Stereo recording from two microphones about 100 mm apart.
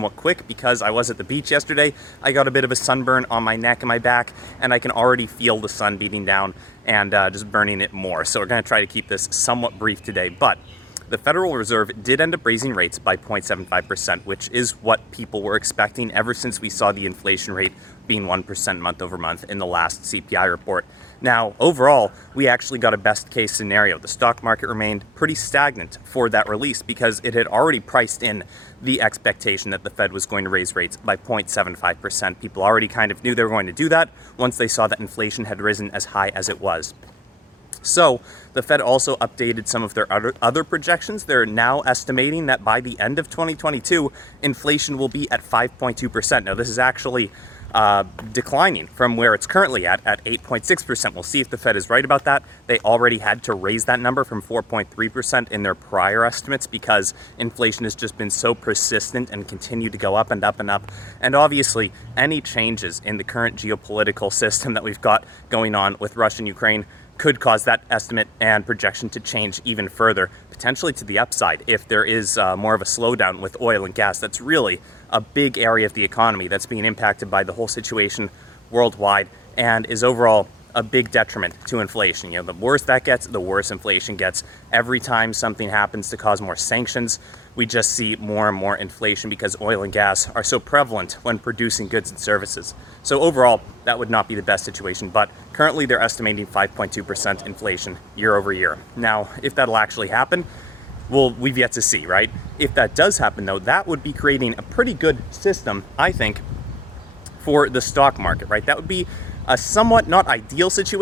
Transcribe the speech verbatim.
quick because I was at the beach yesterday. I got a bit of a sunburn on my neck and my back, and I can already feel the sun beating down and uh, just burning it more. So we're going to try to keep this somewhat brief today. But the Federal Reserve did end up raising rates by zero point seven five percent, which is what people were expecting ever since we saw the inflation rate being one percent month over month in the last C P I report. Now, overall, we actually got a best case scenario. The stock market remained pretty stagnant for that release because it had already priced in the expectation that the Fed was going to raise rates by zero point seven five percent. People already kind of knew they were going to do that once they saw that inflation had risen as high as it was. So the Fed also updated some of their other, other projections. They're now estimating that by the end of twenty twenty-two, inflation will be at five point two percent. Now, this is actually uh, declining from where it's currently at, at eight point six percent. We'll see if the Fed is right about that. They already had to raise that number from four point three percent in their prior estimates because inflation has just been so persistent and continued to go up and up and up. And obviously, any changes in the current geopolitical system that we've got going on with Russia and Ukraine could cause that estimate and projection to change even further, potentially to the upside if there is uh, more of a slowdown with oil and gas. That's really a big area of the economy that's being impacted by the whole situation worldwide and is overall a big detriment to inflation. You know, the worse that gets, the worse inflation gets. Every time something happens to cause more sanctions, we just see more and more inflation because oil and gas are so prevalent when producing goods and services. So overall, that would not be the best situation, but currently they're estimating five point two percent inflation year over year. Now, if that'll actually happen, well, we've yet to see, right? If that does happen, though, that would be creating a pretty good system, I think, for the stock market, right? That would be a somewhat not ideal situation.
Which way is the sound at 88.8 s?
30° left (ahead or behind).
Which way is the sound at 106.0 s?
15° left (ahead or behind).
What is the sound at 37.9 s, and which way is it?
Speech, 30° left (ahead or behind).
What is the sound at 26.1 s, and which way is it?
Speech, 30° left (ahead or behind).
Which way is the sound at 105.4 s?
30° left (ahead or behind).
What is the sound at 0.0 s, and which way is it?
Speech, 35° left (ahead or behind).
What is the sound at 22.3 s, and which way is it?
Speech, 25° left (ahead or behind).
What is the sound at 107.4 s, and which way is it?
Speech, 25° left (ahead or behind).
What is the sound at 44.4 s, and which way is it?
Speech, 30° left (ahead or behind).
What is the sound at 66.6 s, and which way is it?
Speech, 30° left (ahead or behind).